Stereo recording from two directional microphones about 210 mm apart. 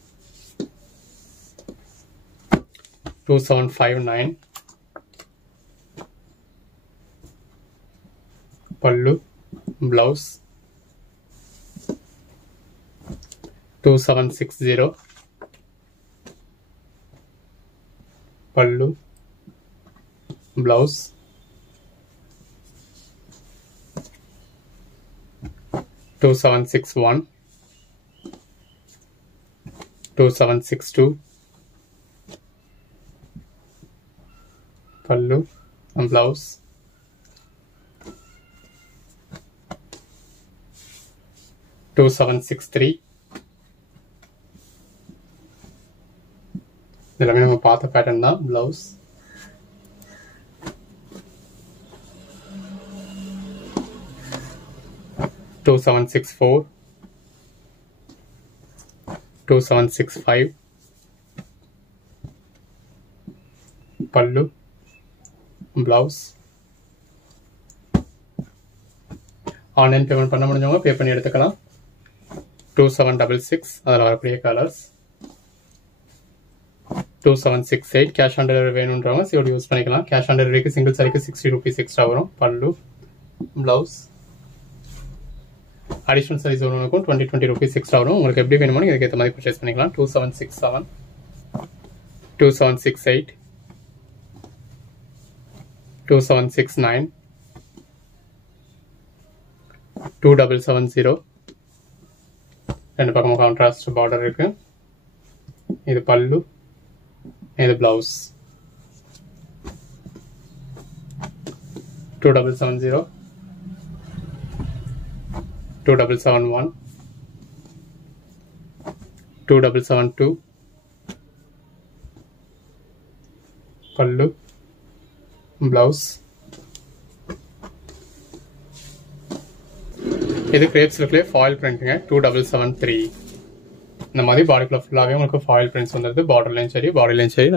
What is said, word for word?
two seven five nine. Pallu, blouse two seven six zero. Pallu, blouse two seven six one. two seven six two. Pallu and blouse two seven six three. இதெல்லாமே நம்ம பார்த்த pattern தான். Blouse two seven six four. two seven six five. Pallu, blouse. Online payment பண்ண முடிஞ்சவங்க பே பண்ணி எடுத்துக்கலாம். two seven six six அதில் வரக்கூடிய colours. two seven six eight cash on delivery வேணுன்றவங்க சிஓடி யூஸ் பண்ணிக்கலாம். கேஷ் ஆன் டெலிவரிக்கு சிங்கிள் சாரிக்கு சிக்ஸ்டி ருபீஸ் எக்ஸ்ட்ரா வரும். பல்லு, பிளவுஸ், அடிஷனல் சாரீஸ் ஒன்றுக்கும் டுவெண்ட்டி டுவெண்ட்டி ருபீஸ் எக்ஸ்ட்ரா வரும். உங்களுக்கு எப்படி வேணுமோ இதுக்கு ஏற்ற மாதிரி பர்ச்சேஸ் பண்ணிக்கலாம். Two seven six seven two seven six eight two seven six nine two double seven zero. ரெண்டு பக்கமும் கான்ட்ராஸ்ட் பார்டர் இருக்கு. இது பல்லு, இது blouse. Two double seven zero two double seven one two double seven two. பல்லு, blouse. இது grape சில்க்லேயே foil பிரிண்ட்டுங்க. Two double seven three. இந்த மாதிரி பாடிக்குள்ள ஃபுல்லாகவே உங்களுக்கு ஃபாயில் பிரிண்ட்ஸ் வந்துடுது. பார்டர்லையும் சரி, பாடிலையும் சரி.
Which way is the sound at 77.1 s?
50° left (ahead or behind).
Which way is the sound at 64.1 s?
45° left (ahead or behind).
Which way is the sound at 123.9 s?
45° left (ahead or behind).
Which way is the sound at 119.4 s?
50° left (ahead or behind).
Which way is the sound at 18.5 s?
40° left (ahead or behind).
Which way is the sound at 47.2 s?
40° left (ahead or behind).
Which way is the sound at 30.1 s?
50° left (ahead or behind).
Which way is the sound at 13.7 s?
50° left (ahead or behind).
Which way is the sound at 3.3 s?
50° left (ahead or behind).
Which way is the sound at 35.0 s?
45° left (ahead or behind).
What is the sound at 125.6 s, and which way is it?
Speech, 45° left (ahead or behind).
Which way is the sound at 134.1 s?
45° left (ahead or behind).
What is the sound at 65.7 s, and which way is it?
Speech, 45° left (ahead or behind).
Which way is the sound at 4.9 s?
20° left (ahead or behind).